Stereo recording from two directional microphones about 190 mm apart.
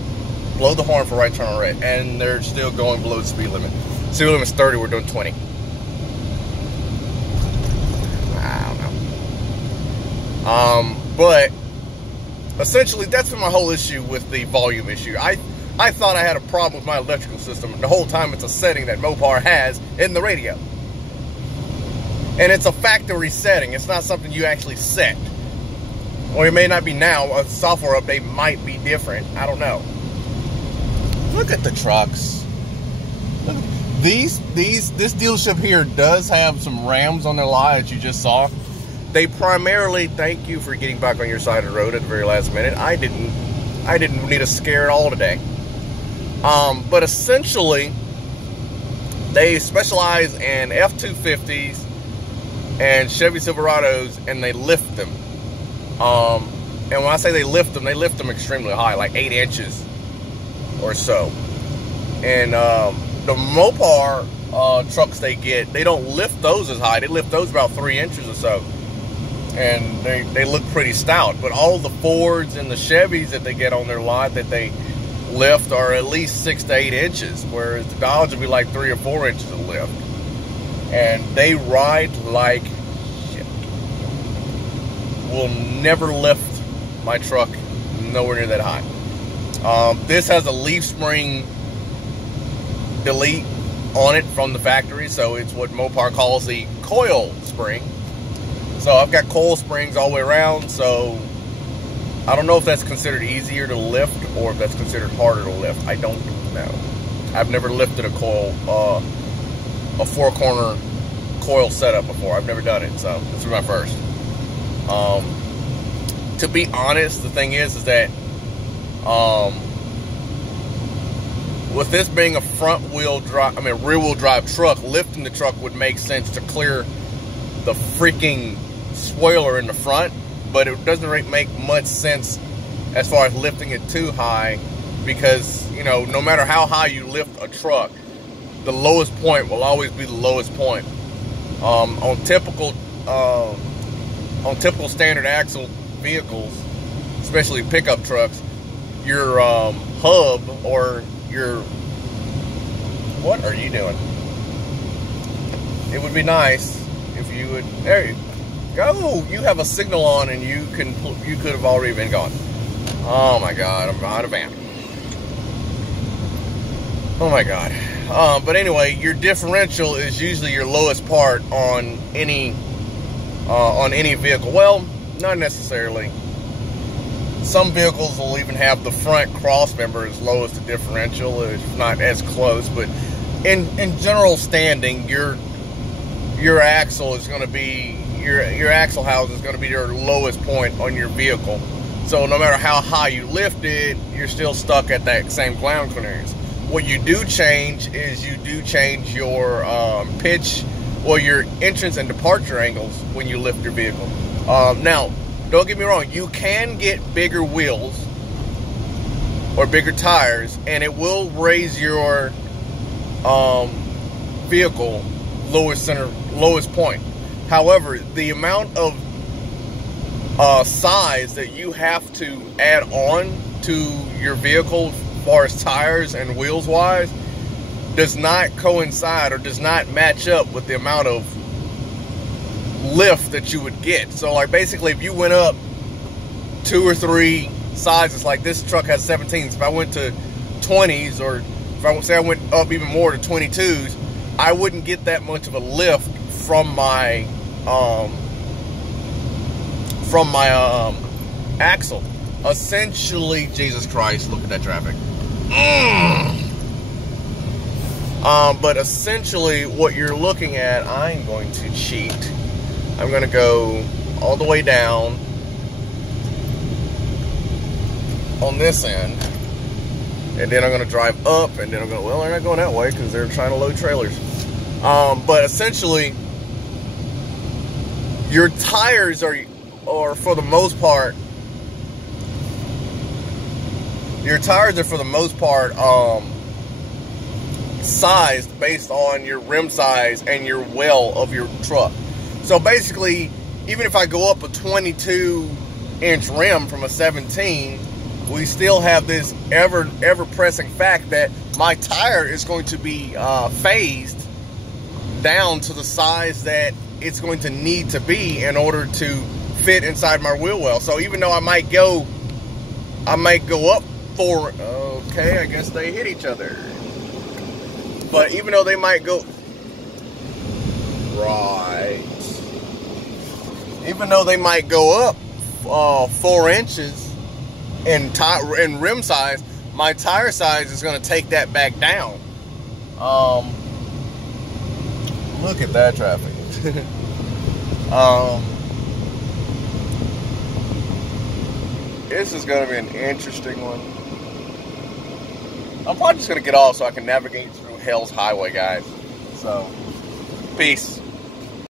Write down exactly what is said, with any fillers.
blow the horn for right turn on red, and they're still going below the speed limit. Speed limit's thirty, we're doing twenty. I don't know. Um, but essentially, that's been my whole issue with the volume issue. I I thought I had a problem with my electrical system, and the whole time it's a setting that Mopar has in the radio. And it's a factory setting. It's not something you actually set. Or it may not be now. A software update might be different. I don't know. Look at the trucks. Look at these, these, this dealership here does have some Rams on their lot, as you just saw. They primarily, thank you for getting back on your side of the road at the very last minute. I didn't, I didn't need a scare at all today. Um, but essentially, they specialize in F two fifties and Chevy Silverados, and they lift them. Um, and when I say they lift them, they lift them extremely high, like eight inches or so. And um, the Mopar uh, trucks they get, they don't lift those as high. They lift those about three inches or so. And they, they look pretty stout. But all the Fords and the Chevys that they get on their lot that they lift are at least six to eight inches, whereas the Dodge will be like three or four inches of lift. And they ride like shit. Will never lift my truck nowhere near that high. Um, this has a leaf spring delete on it from the factory, so it's what Mopar calls the coil spring. So I've got coil springs all the way around, so I don't know if that's considered easier to lift or if that's considered harder to lift. I don't know. I've never lifted a coil, uh, a four-corner coil setup before. I've never done it, so this is my first. Um, to be honest, the thing is, is that um, with this being a front-wheel drive, I mean, rear-wheel drive truck, lifting the truck would make sense to clear the freaking spoiler in the front, but it doesn't make much sense as far as lifting it too high, because, you know, no matter how high you lift a truck, the lowest point will always be the lowest point. Um, on typical, uh, on typical standard axle vehicles, especially pickup trucks, your um, hub or your, what are you doing? It would be nice if you would, there you go. You have a signal on and you can, you could have already been gone. Oh my God, I'm out of van. Oh my God. Um, but anyway, your differential is usually your lowest part on any uh, on any vehicle. Well, not necessarily. Some vehicles will even have the front cross member as low as the differential. It's not as close, but in in general standing, your your axle is going to be, your, your axle house is going to be your lowest point on your vehicle. So no matter how high you lift it, you're still stuck at that same ground clearance. What you do change is you do change your um, pitch or your entrance and departure angles when you lift your vehicle. Um, now, don't get me wrong, you can get bigger wheels or bigger tires, and it will raise your um, vehicle lowest center, lowest point. However, the amount of uh, size that you have to add on to your vehicle, as far as tires and wheels wise, does not coincide or does not match up with the amount of lift that you would get. So, like, basically, if you went up two or three sizes, like this truck has seventeens, if I went to twenties, or if I say I went up even more to twenty-twos, I wouldn't get that much of a lift from my um, from my um, axle. Essentially, Jesus Christ, look at that traffic. Mm. Um, but essentially, what you're looking at, I'm going to cheat. I'm going to go all the way down on this end, and then I'm going to drive up, and then I'm going to, well, they're not going that way because they're trying to load trailers. Um, but essentially, your tires are, are for the most part, your tires are for the most part um, sized based on your rim size and your well of your truck. So basically, even if I go up a twenty-two inch rim from a seventeen, we still have this ever, ever pressing fact that my tire is going to be uh, phased down to the size that it's going to need to be in order to fit inside my wheel well. So even though I might go, I might go up four, okay, I guess they hit each other. But even though they might go, right, even though they might go up uh, four inches in, tire, in rim size, my tire size is going to take that back down. Um, look at that traffic. um, this is going to be an interesting one. I'm probably just going to get off so I can navigate through Hell's Highway, guys. So, peace.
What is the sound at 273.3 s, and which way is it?
Speech, 10° left (ahead or behind).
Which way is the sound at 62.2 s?
10° left (ahead or behind).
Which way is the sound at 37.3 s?
25° right (ahead or behind).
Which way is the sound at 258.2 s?
5° left (ahead or behind).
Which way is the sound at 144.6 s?
5° left (ahead or behind).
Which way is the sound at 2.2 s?
30° right (ahead or behind).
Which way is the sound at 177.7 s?
15° left (ahead or behind).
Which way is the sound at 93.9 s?
10° left (ahead or behind).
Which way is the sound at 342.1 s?
5° left (ahead or behind).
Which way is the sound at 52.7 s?
5° left (ahead or behind).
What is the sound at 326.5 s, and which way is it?
Speech, 15° left (ahead or behind).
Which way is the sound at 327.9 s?
15° left (ahead or behind).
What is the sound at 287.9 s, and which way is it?
Speech, 10° left (ahead or behind).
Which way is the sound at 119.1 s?
10° left (ahead or behind).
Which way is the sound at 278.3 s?
10° left (ahead or behind).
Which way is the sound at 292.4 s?
10° left (ahead or behind).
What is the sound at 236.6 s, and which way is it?
Speech, 5° left (ahead or behind).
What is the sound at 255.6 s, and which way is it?
Speech, centre (ahead or behind).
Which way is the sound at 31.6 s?
35° right (ahead or behind).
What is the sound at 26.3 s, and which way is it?
Speech, 10° left (ahead or behind).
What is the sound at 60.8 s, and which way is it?
Speech, 10° left (ahead or behind).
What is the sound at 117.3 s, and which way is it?
Speech, 5° left (ahead or behind).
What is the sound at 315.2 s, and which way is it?
Speech, 25° right (ahead or behind).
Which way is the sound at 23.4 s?
5° left (ahead or behind).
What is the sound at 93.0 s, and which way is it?
Speech, 10° left (ahead or behind).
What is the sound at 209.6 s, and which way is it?
Speech, 5° left (ahead or behind).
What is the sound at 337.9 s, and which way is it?
Speech, 5° left (ahead or behind).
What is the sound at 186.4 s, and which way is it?
Speech, 5° left (ahead or behind).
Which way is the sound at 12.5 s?
10° left (ahead or behind).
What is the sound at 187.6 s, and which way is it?
Speech, 5° left (ahead or behind).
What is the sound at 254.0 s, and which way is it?
Speech, centre (ahead or behind).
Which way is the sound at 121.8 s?
10° left (ahead or behind).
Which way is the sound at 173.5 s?
10° left (ahead or behind).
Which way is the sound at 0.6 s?
10° left (ahead or behind).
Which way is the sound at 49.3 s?
10° left (ahead or behind).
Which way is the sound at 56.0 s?
10° left (ahead or behind).